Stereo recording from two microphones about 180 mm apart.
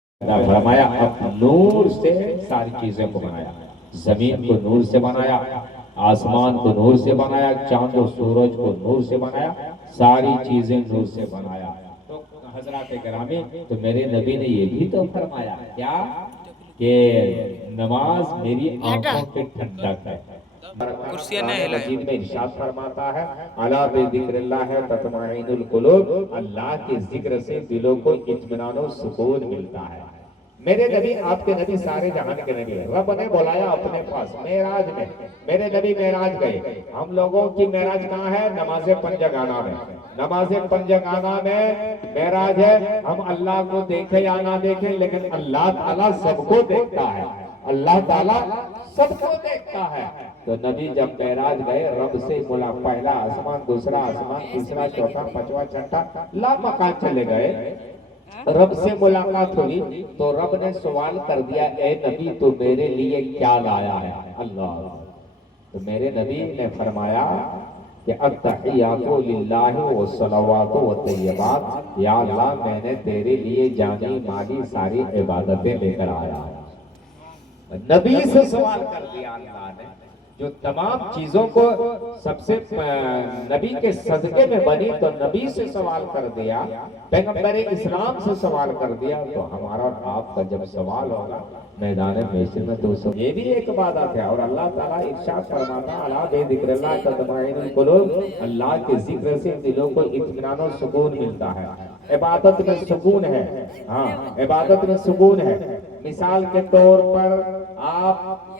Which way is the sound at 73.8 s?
30° left (ahead or behind).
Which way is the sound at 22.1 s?
35° left (ahead or behind).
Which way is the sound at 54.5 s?
35° left (ahead or behind).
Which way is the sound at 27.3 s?
40° left (ahead or behind).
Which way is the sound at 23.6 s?
40° left (ahead or behind).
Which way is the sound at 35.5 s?
35° left (ahead or behind).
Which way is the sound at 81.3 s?
30° left (ahead or behind).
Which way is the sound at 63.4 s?
35° left (ahead or behind).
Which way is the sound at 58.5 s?
35° left (ahead or behind).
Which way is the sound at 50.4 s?
35° left (ahead or behind).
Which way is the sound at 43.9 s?
35° left (ahead or behind).